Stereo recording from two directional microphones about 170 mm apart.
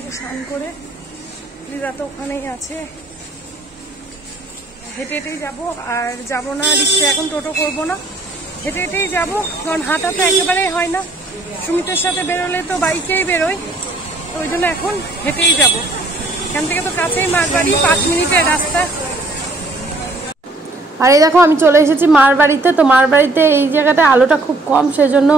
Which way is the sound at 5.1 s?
15° left (ahead or behind).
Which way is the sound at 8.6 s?
15° left (ahead or behind).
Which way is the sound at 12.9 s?
10° left (ahead or behind).